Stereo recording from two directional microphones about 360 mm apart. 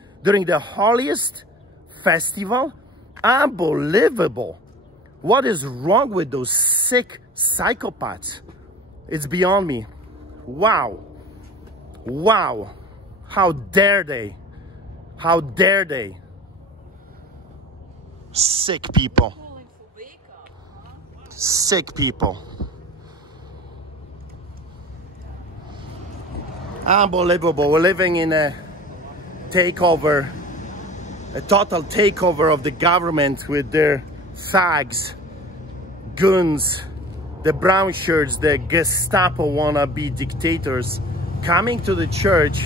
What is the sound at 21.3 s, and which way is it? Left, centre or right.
Speech, centre.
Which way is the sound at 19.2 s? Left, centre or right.
Centre.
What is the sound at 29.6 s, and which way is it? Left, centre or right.
Speech, centre.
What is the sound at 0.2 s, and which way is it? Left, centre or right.
Speech, centre.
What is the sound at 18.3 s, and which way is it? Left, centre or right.
Speech, centre.